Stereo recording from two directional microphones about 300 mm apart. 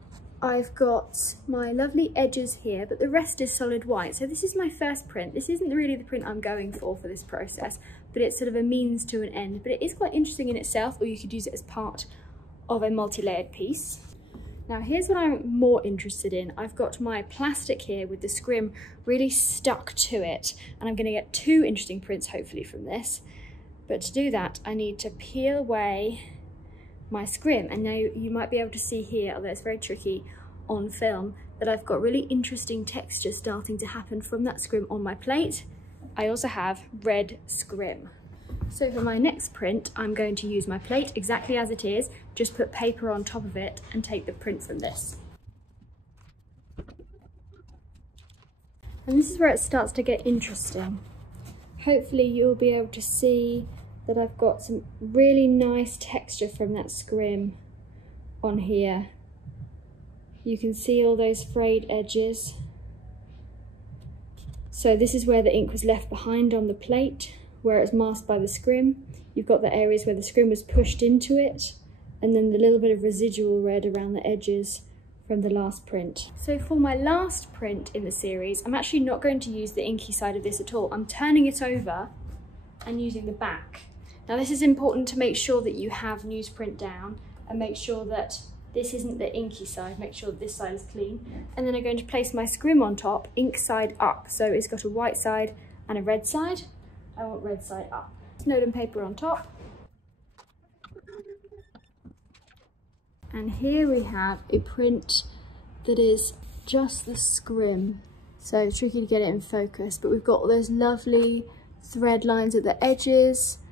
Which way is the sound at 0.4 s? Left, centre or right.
Centre.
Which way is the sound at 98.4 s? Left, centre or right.
Centre.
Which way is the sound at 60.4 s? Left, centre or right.
Centre.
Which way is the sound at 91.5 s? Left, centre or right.
Centre.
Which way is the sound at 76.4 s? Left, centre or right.
Centre.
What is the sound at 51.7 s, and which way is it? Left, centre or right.
A woman's voice, centre.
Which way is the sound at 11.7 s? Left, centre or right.
Centre.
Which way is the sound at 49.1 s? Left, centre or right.
Centre.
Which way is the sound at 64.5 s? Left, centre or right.
Centre.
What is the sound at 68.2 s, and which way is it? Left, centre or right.
Speech, right.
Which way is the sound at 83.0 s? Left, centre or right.
Centre.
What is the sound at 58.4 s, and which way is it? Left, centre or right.
A woman's voice, centre.